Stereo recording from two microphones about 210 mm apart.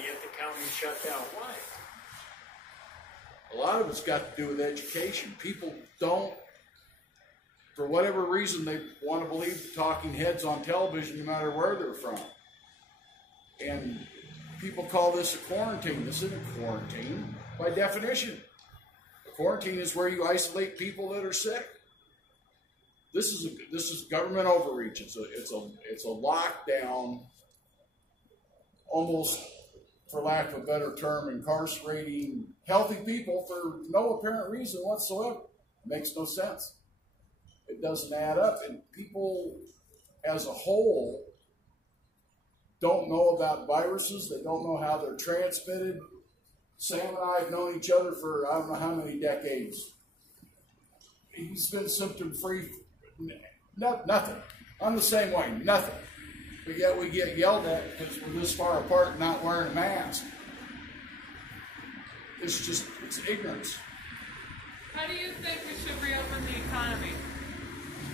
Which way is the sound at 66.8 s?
55° right (ahead or behind).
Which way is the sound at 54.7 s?
15° left (ahead or behind).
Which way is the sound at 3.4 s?
15° left (ahead or behind).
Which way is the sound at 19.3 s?
15° left (ahead or behind).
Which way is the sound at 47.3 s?
15° left (ahead or behind).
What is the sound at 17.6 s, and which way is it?
Speech, 10° left (ahead or behind).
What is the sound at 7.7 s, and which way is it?
Speech, 15° left (ahead or behind).